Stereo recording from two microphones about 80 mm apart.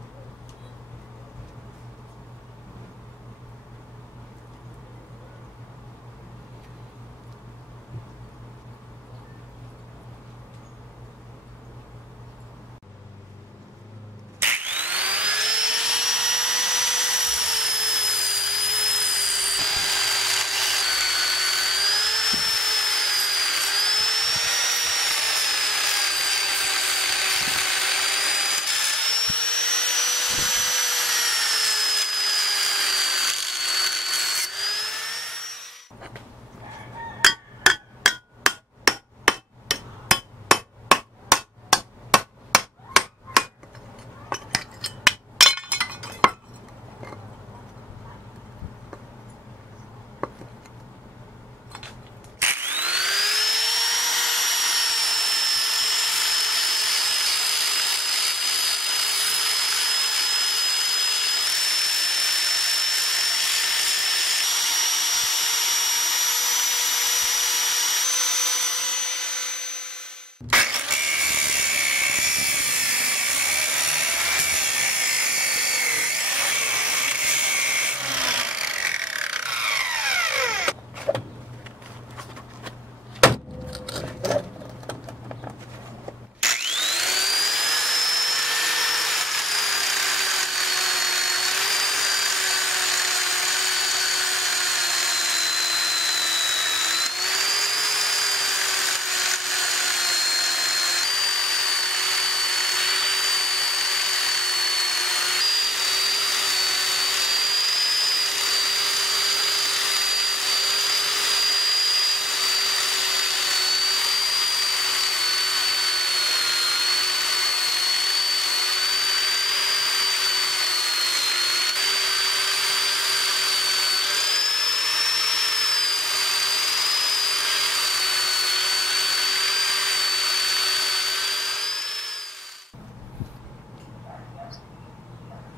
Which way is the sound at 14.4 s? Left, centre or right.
Right.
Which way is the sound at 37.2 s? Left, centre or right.
Centre.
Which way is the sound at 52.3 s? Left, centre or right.
Right.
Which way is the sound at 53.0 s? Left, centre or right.
Centre.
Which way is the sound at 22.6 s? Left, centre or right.
Centre.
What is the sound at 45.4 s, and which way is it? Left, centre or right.
Clink, centre.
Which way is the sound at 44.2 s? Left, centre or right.
Centre.